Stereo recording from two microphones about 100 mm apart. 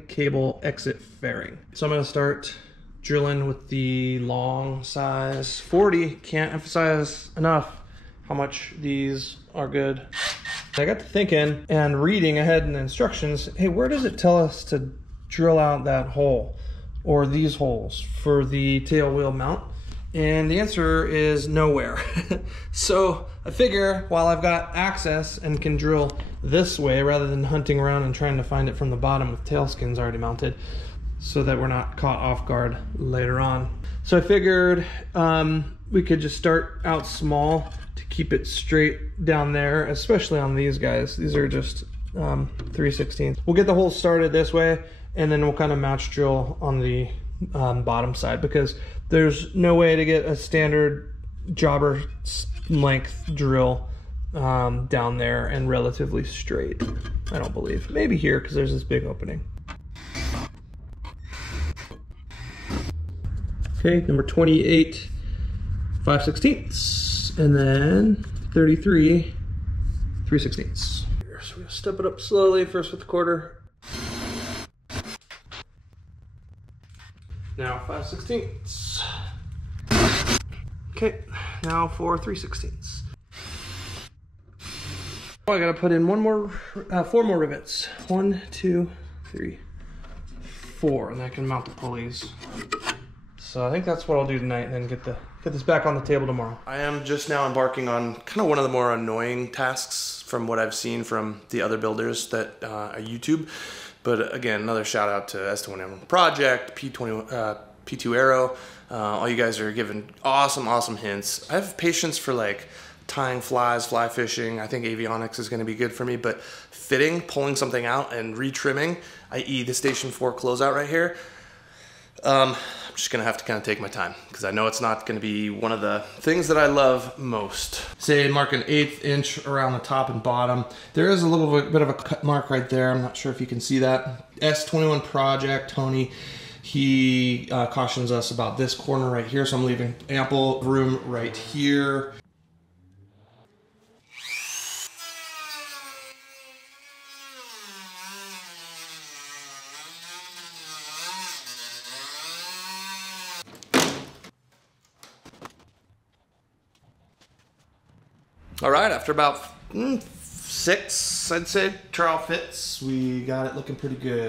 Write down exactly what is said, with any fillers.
cable exit fairing. So I'm gonna start drilling with the long size forty. Can't emphasize enough how much these are good. I got to thinking and reading ahead in the instructions, hey, where does it tell us to drill out that hole or these holes for the tail wheel mount? And the answer is nowhere. So I figure while I've got access and can drill this way rather than hunting around and trying to find it from the bottom with tail skins already mounted, so that we're not caught off guard later on. So I figured um, we could just start out small to keep it straight down there, especially on these guys. These are just um, three sixteenths. We'll get the holes started this way, and then we'll kind of match drill on the um, bottom side, because there's no way to get a standard jobber length drill um, down there and relatively straight, I don't believe. Maybe here, because there's this big opening. Okay, number twenty-eight, five sixteenths, and then thirty-three, three sixteenths. So we're gonna step it up slowly, first with the quarter. Now five sixteenths. Okay, now for three sixteenths. Oh, I gotta put in one more, uh, four more rivets. One, two, three, four, and I can mount the pulleys. So I think that's what I'll do tonight, and then get the get this back on the table tomorrow. I am just now embarking on kind of one of the more annoying tasks from what I've seen from the other builders that uh, are YouTube. But again, another shout out to S twenty-one Project, P twenty, uh, P two Aero. Uh, all you guys are giving awesome, awesome hints. I have patience for like tying flies, fly fishing. I think avionics is gonna be good for me, but fitting, pulling something out and retrimming, that is the Station four closeout right here, um, I'm just gonna have to kind of take my time, because I know it's not gonna be one of the things that I love most. Say mark an eighth inch around the top and bottom. There is a little bit of a cut mark right there. I'm not sure if you can see that. S twenty-one Project, Tony, he uh, cautions us about this corner right here, so I'm leaving ample room right here. All right, after about mm, six, I'd say, trial fits, we got it looking pretty good.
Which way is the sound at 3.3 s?
20° right (ahead or behind).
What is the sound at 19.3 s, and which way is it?
Mantra, 20° right (ahead or behind).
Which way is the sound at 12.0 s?
25° right (ahead or behind).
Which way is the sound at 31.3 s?
25° right (ahead or behind).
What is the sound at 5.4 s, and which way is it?
Speech, 5° left (ahead or behind).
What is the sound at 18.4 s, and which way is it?
Mantra, 20° right (ahead or behind).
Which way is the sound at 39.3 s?
Centre (ahead or behind).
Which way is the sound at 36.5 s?
15° right (ahead or behind).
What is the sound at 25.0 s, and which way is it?
Speech, 20° right (ahead or behind).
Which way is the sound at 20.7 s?
5° left (ahead or behind).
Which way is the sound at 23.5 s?
Centre (ahead or behind).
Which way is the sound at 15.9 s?
5° right (ahead or behind).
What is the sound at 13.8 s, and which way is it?
Speech, 15° right (ahead or behind).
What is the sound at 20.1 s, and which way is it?
Speech, 20° right (ahead or behind).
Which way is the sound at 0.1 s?
Centre (ahead or behind).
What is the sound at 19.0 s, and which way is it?
Speech, 20° right (ahead or behind).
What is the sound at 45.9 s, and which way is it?
Speech, 15° right (ahead or behind).